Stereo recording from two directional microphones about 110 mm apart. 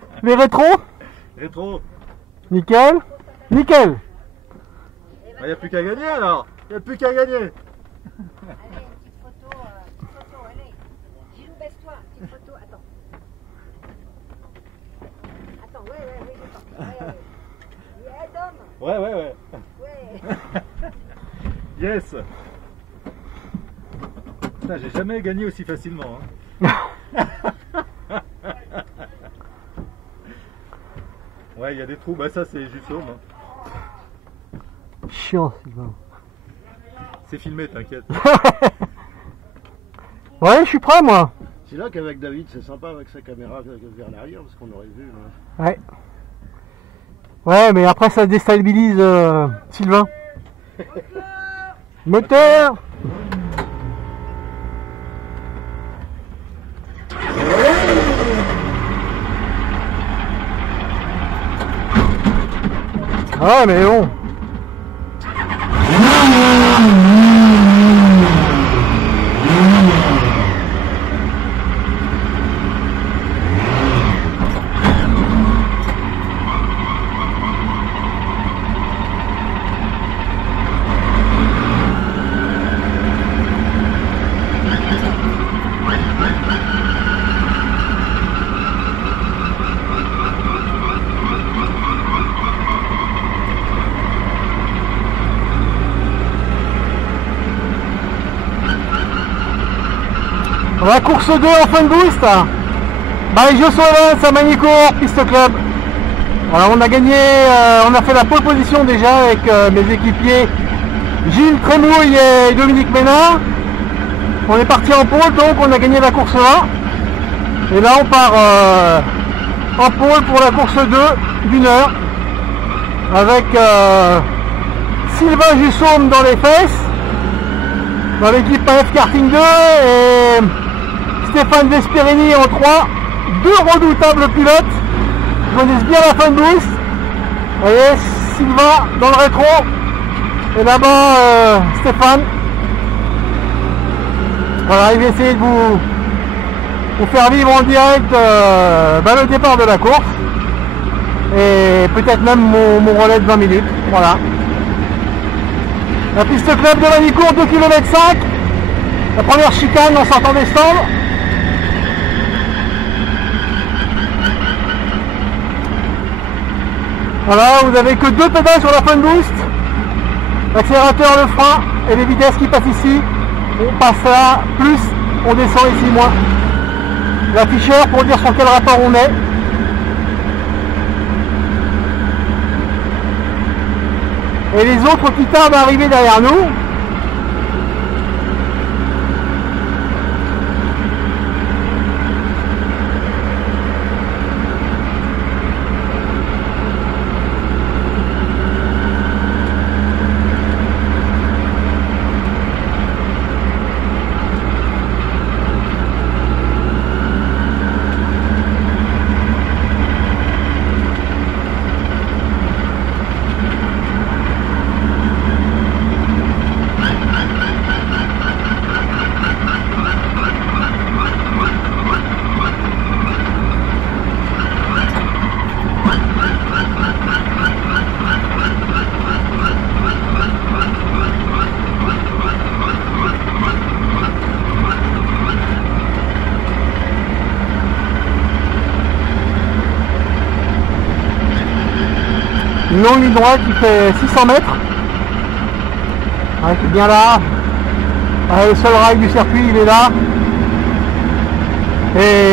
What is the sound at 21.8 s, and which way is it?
Speech, 60° right (ahead or behind).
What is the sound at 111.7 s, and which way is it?
A man's voice, 25° right (ahead or behind).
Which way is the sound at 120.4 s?
15° right (ahead or behind).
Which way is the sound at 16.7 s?
40° right (ahead or behind).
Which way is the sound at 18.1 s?
25° right (ahead or behind).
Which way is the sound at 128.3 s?
25° right (ahead or behind).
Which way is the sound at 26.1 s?
25° right (ahead or behind).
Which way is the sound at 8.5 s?
30° right (ahead or behind).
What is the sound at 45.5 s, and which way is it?
Speech, 20° right (ahead or behind).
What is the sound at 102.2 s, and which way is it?
A man's voice, 25° right (ahead or behind).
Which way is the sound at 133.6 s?
15° right (ahead or behind).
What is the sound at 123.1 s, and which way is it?
Speech, 20° right (ahead or behind).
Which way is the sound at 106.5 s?
25° right (ahead or behind).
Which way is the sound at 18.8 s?
35° right (ahead or behind).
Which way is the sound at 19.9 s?
25° right (ahead or behind).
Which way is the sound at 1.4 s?
45° right (ahead or behind).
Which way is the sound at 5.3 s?
25° right (ahead or behind).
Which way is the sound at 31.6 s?
40° right (ahead or behind).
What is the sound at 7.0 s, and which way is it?
Speech, 40° right (ahead or behind).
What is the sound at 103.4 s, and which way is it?
A man's voice, 15° right (ahead or behind).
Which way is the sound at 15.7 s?
20° right (ahead or behind).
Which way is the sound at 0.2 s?
25° right (ahead or behind).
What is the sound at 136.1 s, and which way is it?
Speech, 15° right (ahead or behind).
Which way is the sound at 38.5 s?
30° right (ahead or behind).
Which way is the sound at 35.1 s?
25° right (ahead or behind).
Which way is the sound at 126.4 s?
20° right (ahead or behind).